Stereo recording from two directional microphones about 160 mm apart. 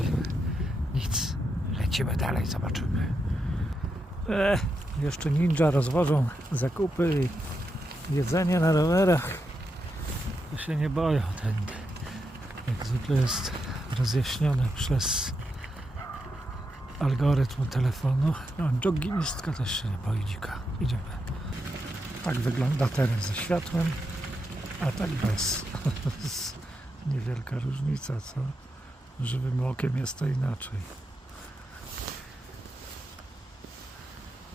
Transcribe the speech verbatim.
Nic, lecimy dalej, zobaczymy. E, jeszcze ninja rozwożą zakupy i jedzenie na rowerach. To się nie boją. Ten, jak zwykle jest rozjaśnione przez algorytm telefonu. No, jogginistka też się nie boi dzika. Idziemy. Tak wygląda teren ze światłem, a tak bez. Niewielka różnica, co? Żywym okiem jest to inaczej.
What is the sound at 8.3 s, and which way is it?
Speech, 20° left (ahead or behind).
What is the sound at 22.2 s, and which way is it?
Speech, 5° left (ahead or behind).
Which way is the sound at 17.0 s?
Centre (ahead or behind).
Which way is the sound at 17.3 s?
Centre (ahead or behind).